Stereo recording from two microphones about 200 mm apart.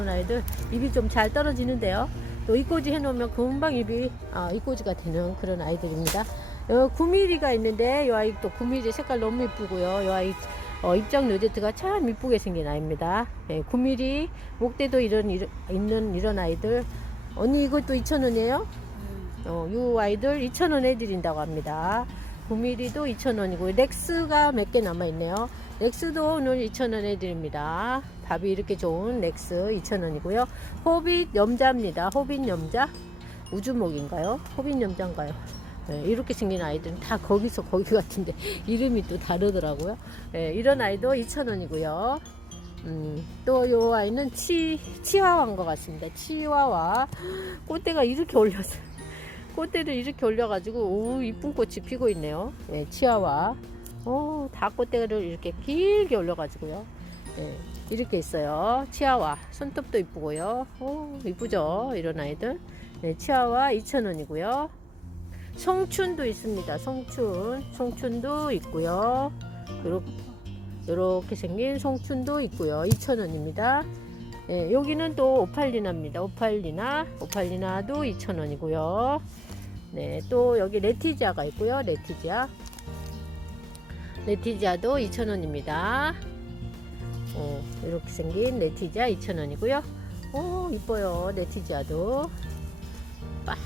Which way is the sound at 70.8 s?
Centre (ahead or behind).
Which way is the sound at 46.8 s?
15° left (ahead or behind).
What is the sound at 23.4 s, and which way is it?
Speech, 10° left (ahead or behind).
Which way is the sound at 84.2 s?
Centre (ahead or behind).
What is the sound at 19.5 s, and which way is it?
Speech, centre (ahead or behind).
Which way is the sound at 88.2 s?
15° left (ahead or behind).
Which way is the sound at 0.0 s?
10° left (ahead or behind).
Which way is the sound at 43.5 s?
15° left (ahead or behind).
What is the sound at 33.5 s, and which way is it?
Speech, 5° right (ahead or behind).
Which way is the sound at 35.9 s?
10° left (ahead or behind).